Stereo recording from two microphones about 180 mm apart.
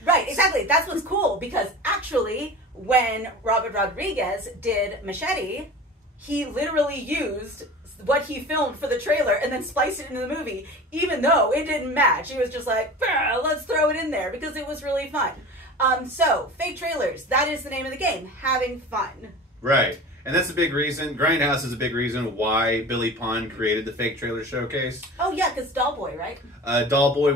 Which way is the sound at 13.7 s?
10° right (ahead or behind).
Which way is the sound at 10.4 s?
10° right (ahead or behind).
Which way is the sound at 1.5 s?
10° right (ahead or behind).